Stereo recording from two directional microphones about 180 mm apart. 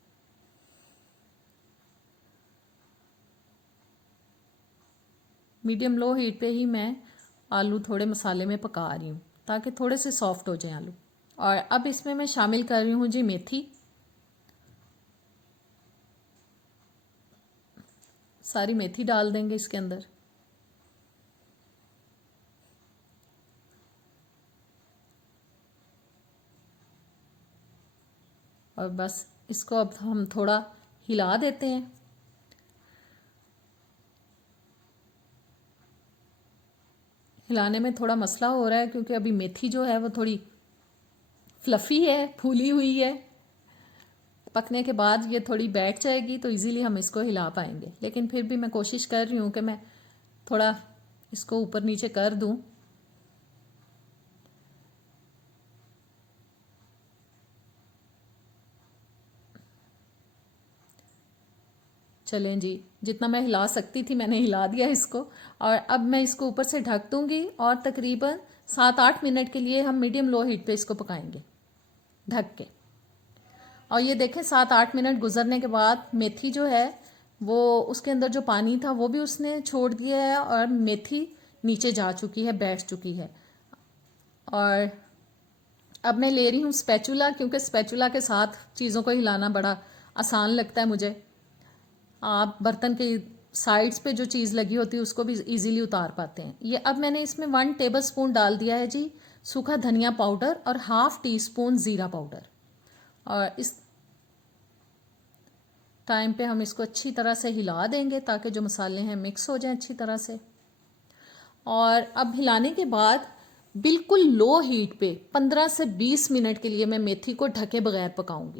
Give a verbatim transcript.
Medium low heat पे ही मैं आलू थोड़े मसाले में पका रही हूँ ताकि थोड़े से सॉफ्ट हो जाएं आलू। और अब इसमें मैं शामिल कर रही हूँ जी मेथी, सारी मेथी डाल देंगे इसके अंदर। और बस इसको अब हम थोड़ा हिला देते हैं। हिलाने में थोड़ा मसला हो रहा है क्योंकि अभी मेथी जो है वो थोड़ी फ्लफ़ी है, फूली हुई है। पकने के बाद ये थोड़ी बैठ जाएगी तो इजीली हम इसको हिला पाएंगे, लेकिन फिर भी मैं कोशिश कर रही हूँ कि मैं थोड़ा इसको ऊपर नीचे कर दूँ। चलें जी, जितना मैं हिला सकती थी मैंने हिला दिया इसको। और अब मैं इसको ऊपर से ढक दूंगी और तकरीबन सात आठ मिनट के लिए हम मीडियम लो हीट पे इसको पकाएंगे ढक के। और ये देखें सात आठ मिनट गुजरने के बाद मेथी जो है वो उसके अंदर जो पानी था वो भी उसने छोड़ दिया है और मेथी नीचे जा चुकी है, बैठ चुकी है। और अब मैं ले रही हूँ स्पैचुला, क्योंकि स्पैचुला के साथ चीज़ों को हिलाना बड़ा आसान लगता है मुझे। आप बर्तन के साइड्स पे जो चीज़ लगी होती है उसको भी इजीली उतार पाते हैं। ये अब मैंने इसमें वन टेबलस्पून डाल दिया है जी सूखा धनिया पाउडर और हाफ टी स्पून ज़ीरा पाउडर। और इस टाइम पे हम इसको अच्छी तरह से हिला देंगे ताकि जो मसाले हैं मिक्स हो जाएं अच्छी तरह से। और अब हिलाने के बाद बिल्कुल लो हीट पे पंद्रह से बीस मिनट के लिए मैं मेथी को ढके बगैर पकाऊंगी।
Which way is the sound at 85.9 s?
20° left (ahead or behind).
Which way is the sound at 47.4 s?
30° left (ahead or behind).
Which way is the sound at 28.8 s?
30° left (ahead or behind).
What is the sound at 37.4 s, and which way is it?
A woman's voice, 30° left (ahead or behind).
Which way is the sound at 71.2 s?
25° left (ahead or behind).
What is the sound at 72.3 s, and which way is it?
A woman's voice, 25° left (ahead or behind).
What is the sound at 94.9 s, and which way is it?
A woman's voice, 20° left (ahead or behind).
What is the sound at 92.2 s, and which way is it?
A woman's voice, 25° left (ahead or behind).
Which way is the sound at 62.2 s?
30° left (ahead or behind).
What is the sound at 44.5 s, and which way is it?
A woman's voice, 25° left (ahead or behind).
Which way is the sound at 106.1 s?
25° left (ahead or behind).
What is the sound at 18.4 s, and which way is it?
Speech, 30° left (ahead or behind).